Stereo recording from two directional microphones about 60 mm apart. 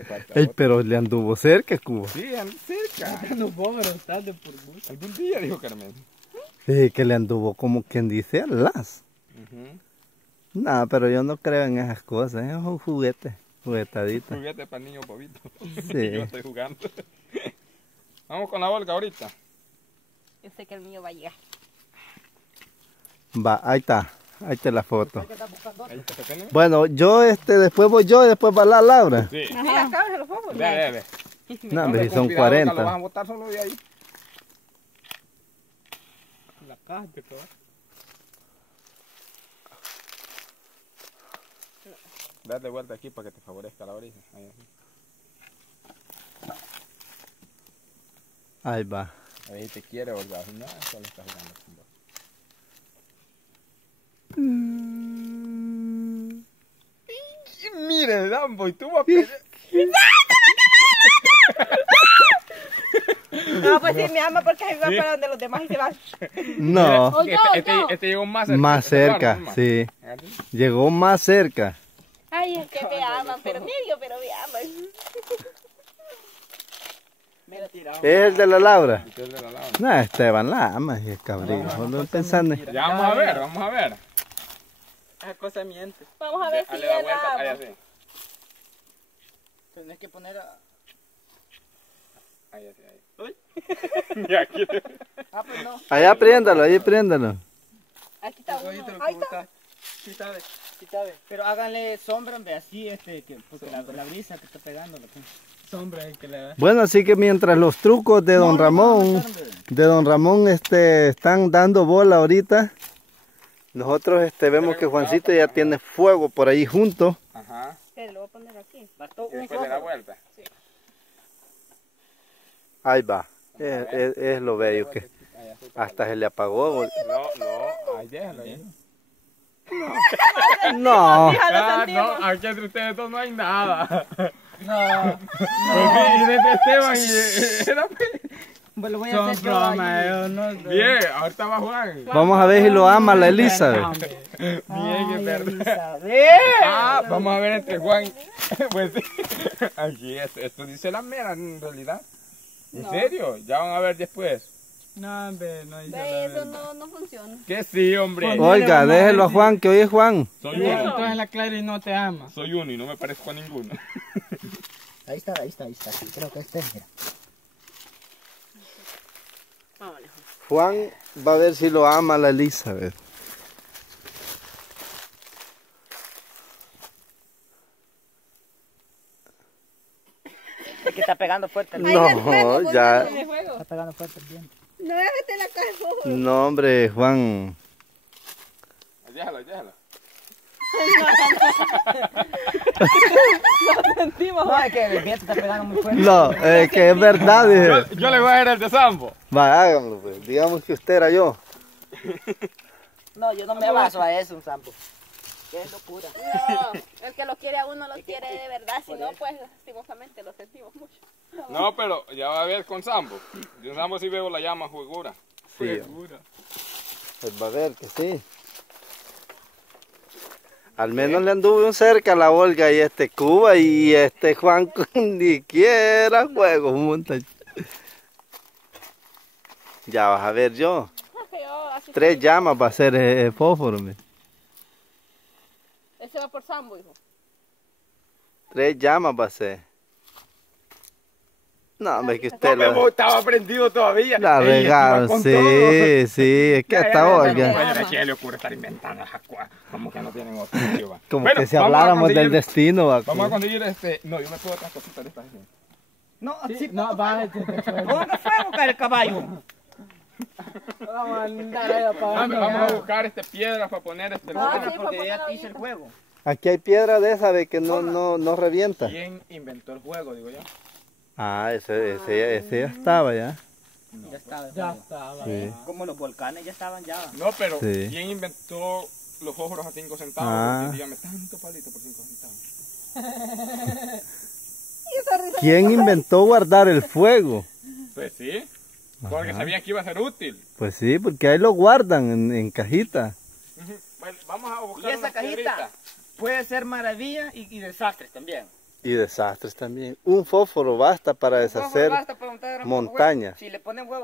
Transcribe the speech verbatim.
Ey, pero le anduvo cerca, Cuba. Sí, anduvo cerca. No puedo tarde por mucho. Algún día, dijo Carmen. Sí, que le anduvo como quien dice las. Uh-huh. No, pero yo no creo en esas cosas. Es un juguete, juguetadito. Juguete para niños bobitos. Sí. Yo estoy jugando. Vamos con la Olga ahorita. Yo sé que el mío va a llegar. Va, ahí está. Ahí está la foto. Bueno, yo este, después voy yo y después va la Laura. Sí. Mira, acá los focos. Ve, ve, ve. No, hombre, si son cuarenta. Lo vas a botar solo de ahí. La caja que todo. Dale vuelta aquí para que te favorezca la orilla. Ahí, ahí va. Ahí te quiere, Olga. No, solo está jugando con vos. Mm. Y, mire, Dambo, y tú vas a pegar. No, pues sí, me ama porque ahí va sí. Para donde los demás y se van. No. Oh, yo, este, yo. este llegó más cerca. Más cerca, lugar, sí. Llegó más cerca. Ay, es que me aman, pero medio, pero me aman. ¿Es el de la Laura? ¿Es el de la Laura? No, Esteban la ama y es cabrón. No, no, pensando. Ya vamos a ver, vamos a ver. Esa cosa miente. Vamos a ver si le da vuelta. Tienes que poner a... Ahí, así, ahí. Uy. Ya, aquí. Ah, pues no. Allá préndalo, ahí préndalo. Aquí está uno. Ahí está. Sí sabe, sí sabe. Pero háganle sombra, hombre, así, este, que, porque la, la brisa que está pegando. Sombra ahí que le da. Bueno, así que mientras los trucos de Don no, Ramón, no, de Don Ramón, este, están dando bola ahorita, nosotros, este, vemos que Juancito ya tiene fuego por ahí junto. Ajá. ¿Qué? Lo voy a poner aquí. Bastó un después le da vuelta. Sí. Ahí va. Es, es, es lo bello que hasta se le apagó. No, no, ahí déjalo ahí. No. No. Ah, no, aquí entre ustedes dos no hay nada. No. Y desde Esteban y era pues lo voy a hacer yo, no, no. Bien, ahorita va Juan. Vamos a ver si lo ama la Elizabeth. Bien, es verdad. Ah, vamos a ver entre Juan. Pues aquí esto dice la mera en realidad. ¿En no. serio? Ya van a ver después. No, hombre, no dice nada. Eso no, no funciona. Que sí, hombre. Oiga, déjelo a Juan, que hoy es Juan. Soy uno. Tú eres la Clara y no te ama. Soy uno y no me parezco a ninguno. Ahí está, ahí está, ahí está. Creo que este es. Juan va a ver si lo ama la Elizabeth. Es que está pegando fuerte el viento. No, ya. Está pegando fuerte el viento. No, déjate la cajo. No, hombre, Juan. Déjala, déjala. Lo sentimos. No, es que el viento está pegando muy fuerte. No, es que es verdad. Yo, yo le voy a hacer el de Sambo. Va, háganlo, pues. Digamos que usted era yo. No, yo no me baso a eso, un Sambo. Qué locura. No, el que lo quiere a uno lo quiere de verdad, si no, pues lastimosamente lo sentimos mucho. No, pero ya va a ver con Sambo. Yo Sambo sí veo la llama juegura. Sí. Juegura. Pues va a ver que sí. Al menos le anduve un cerca a la Olga y este Cuba y este Juan ni quiera juego juntas. Ya vas a ver yo. Tres llamas para hacer el fósforo. Ese va por Sambo, hijo. Tres llamas va a ser. No, hombre, que usted lo... estaba prendido todavía. La regaron, sí, todo. Sí, es que ya, hasta hoy. Ya le ocurre estar inventando esas cosas, como que no tienen oficio, va. Como bueno, que si habláramos del destino, va. Vamos a conseguir este... No, yo me puedo otras cositas de estas. No, sí, sí, no, va. ¿Dónde fue a buscar el caballo? Vamos a andar ahí a pagar. Vamos a buscar este piedras para poner este... No, sí, porque ya te hice el juego. Aquí hay piedra de esa de que no, no, no revienta. ¿Quién inventó el juego, digo yo? Ah, ese, ese, ese ya estaba ya. No, ya estaba. Ya estaba. Sí. Como los volcanes ya estaban ya. No, pero sí. ¿Quién inventó los fósforos a cinco centavos? Ah. Dígame tanto palito por cinco centavos. ¿Quién inventó guardar el fuego? Pues sí, porque ajá, sabían que iba a ser útil. Pues sí, porque ahí lo guardan en, en cajita. Uh-huh. Bueno, vamos a buscar. Y esa cajita piedrita puede ser maravilla y, y desastres también. Y desastres también. Un fósforo basta para deshacer basta para montañas. Si le ponen huevo.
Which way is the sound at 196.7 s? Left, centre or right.
Left.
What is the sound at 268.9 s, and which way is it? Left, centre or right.
Speech, centre.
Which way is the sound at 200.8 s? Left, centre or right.
Left.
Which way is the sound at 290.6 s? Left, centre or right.
Left.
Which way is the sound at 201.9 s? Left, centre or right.
Centre.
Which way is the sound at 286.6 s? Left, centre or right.
Left.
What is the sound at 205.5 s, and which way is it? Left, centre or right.
Speech, left.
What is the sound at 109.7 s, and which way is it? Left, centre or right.
Speech, left.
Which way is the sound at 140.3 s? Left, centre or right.
Centre.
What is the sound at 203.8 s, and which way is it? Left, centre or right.
Speech, left.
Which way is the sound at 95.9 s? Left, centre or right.
Left.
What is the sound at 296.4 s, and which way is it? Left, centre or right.
Speech, left.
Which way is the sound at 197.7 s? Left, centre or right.
Centre.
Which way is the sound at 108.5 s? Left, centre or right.
Left.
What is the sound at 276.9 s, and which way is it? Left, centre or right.
Speech, centre.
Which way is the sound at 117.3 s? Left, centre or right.
Centre.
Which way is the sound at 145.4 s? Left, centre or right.
Centre.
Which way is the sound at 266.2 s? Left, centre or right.
Left.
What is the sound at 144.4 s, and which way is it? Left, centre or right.
Speech, centre.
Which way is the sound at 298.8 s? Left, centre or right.
Left.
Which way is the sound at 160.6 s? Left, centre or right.
Centre.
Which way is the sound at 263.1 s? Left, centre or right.
Centre.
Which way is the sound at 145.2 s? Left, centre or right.
Left.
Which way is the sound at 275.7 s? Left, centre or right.
Left.